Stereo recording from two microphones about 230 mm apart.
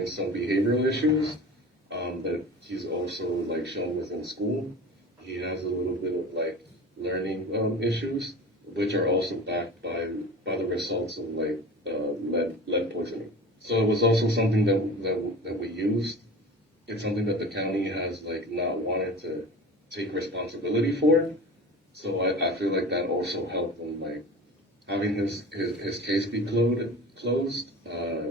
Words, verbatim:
some behavioral issues um, that he's also like shown within school. He has a little bit of like learning um, issues, which are also backed by by the results of like uh, lead lead poisoning. So it was also something that that that we used. It's something that the county has like not wanted to take responsibility for. So I, I feel like that also helped him like having his his, his case be closed. closed. Uh,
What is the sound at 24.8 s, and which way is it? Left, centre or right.
A man's voice, right.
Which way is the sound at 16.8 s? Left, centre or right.
Right.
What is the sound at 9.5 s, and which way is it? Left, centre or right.
Speech, right.